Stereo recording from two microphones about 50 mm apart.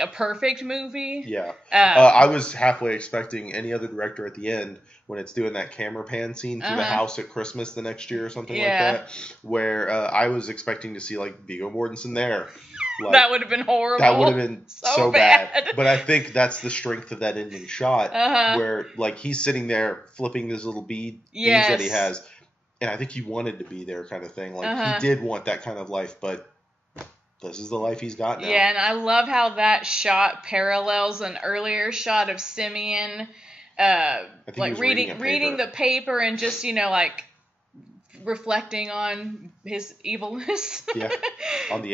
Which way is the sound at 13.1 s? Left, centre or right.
Centre.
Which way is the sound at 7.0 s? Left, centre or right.
Centre.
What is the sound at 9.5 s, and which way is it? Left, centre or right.
Speech, left.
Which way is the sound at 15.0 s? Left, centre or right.
Centre.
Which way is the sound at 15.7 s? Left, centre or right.
Centre.